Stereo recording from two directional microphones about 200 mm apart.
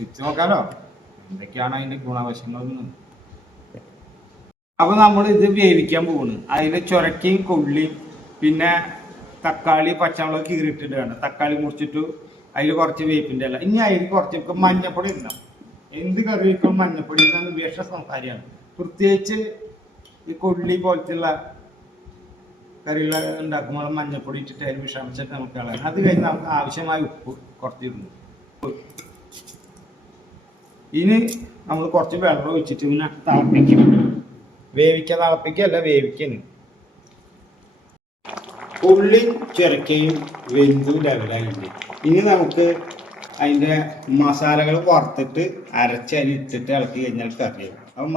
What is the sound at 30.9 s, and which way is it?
A man's voice, 15° right (ahead or behind).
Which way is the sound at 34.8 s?
20° right (ahead or behind).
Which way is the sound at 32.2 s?
20° right (ahead or behind).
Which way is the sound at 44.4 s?
45° left (ahead or behind).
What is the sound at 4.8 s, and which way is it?
A man's voice, 10° right (ahead or behind).